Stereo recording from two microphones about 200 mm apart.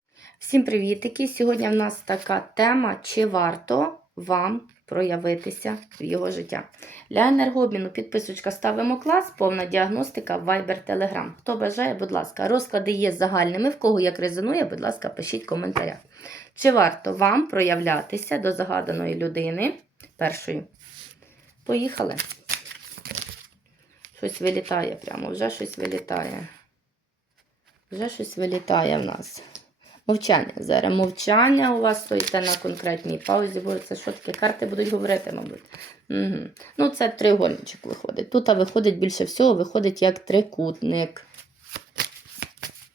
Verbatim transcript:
Всім привітики! Сьогодні в нас така тема, чи варто вам проявитися в його життя. Для енергообміну підписочка, ставимо клас, повна діагностика, Viber, Telegram. Хто бажає, будь ласка, розклади є загальними, в кого як резонує, будь ласка, пишіть в коментарях. Чи варто вам проявлятися до загаданої людини першою? Поїхали. Щось вилітає прямо, вже щось вилітає. Вже щось вилітає в нас. Мовчання. Зараз мовчання у вас, стоїте на конкретній паузі, бо це що таке? Карти будуть говорити, мабуть. Угу. Ну, це тригольничок виходить. Тут виходить, більше всього, виходить як трикутник.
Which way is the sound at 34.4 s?
20° left (ahead or behind).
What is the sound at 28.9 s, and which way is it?
Speech, 25° left (ahead or behind).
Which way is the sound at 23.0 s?
55° right (ahead or behind).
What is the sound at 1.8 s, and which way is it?
Speech, 20° left (ahead or behind).